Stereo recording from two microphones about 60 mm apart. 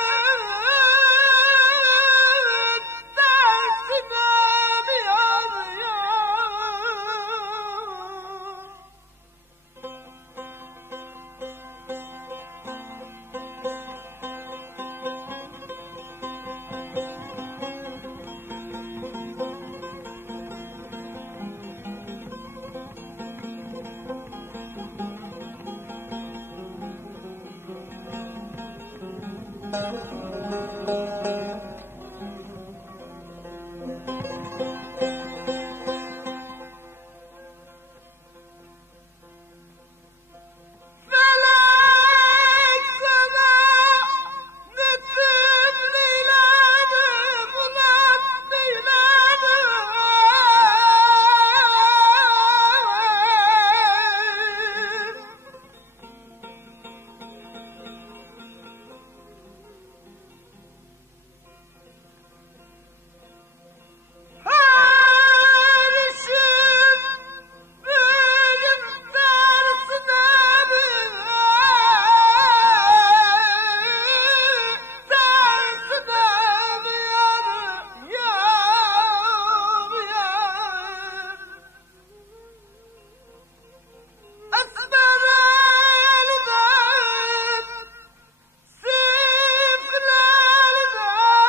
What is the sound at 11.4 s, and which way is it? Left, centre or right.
Music, right.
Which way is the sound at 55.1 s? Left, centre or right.
Right.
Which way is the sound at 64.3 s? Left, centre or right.
Right.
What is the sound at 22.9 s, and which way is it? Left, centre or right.
Music, right.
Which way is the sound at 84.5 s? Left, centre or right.
Right.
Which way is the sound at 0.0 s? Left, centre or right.
Right.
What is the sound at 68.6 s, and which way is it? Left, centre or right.
Female singing, right.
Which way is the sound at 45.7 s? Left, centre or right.
Right.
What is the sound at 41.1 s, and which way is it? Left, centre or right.
Cat, right.